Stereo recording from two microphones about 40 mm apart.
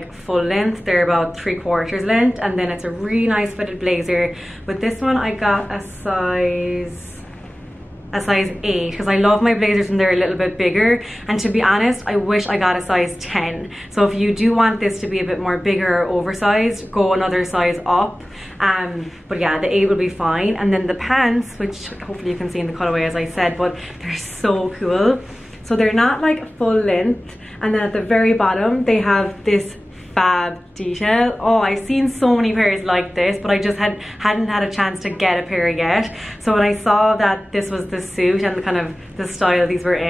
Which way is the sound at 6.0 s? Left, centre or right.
Centre.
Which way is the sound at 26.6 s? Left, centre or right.
Left.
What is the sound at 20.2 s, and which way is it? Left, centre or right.
A woman's voice, centre.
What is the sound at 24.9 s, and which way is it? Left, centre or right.
A woman's voice, centre.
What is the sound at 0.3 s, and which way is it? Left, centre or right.
A woman's voice, centre.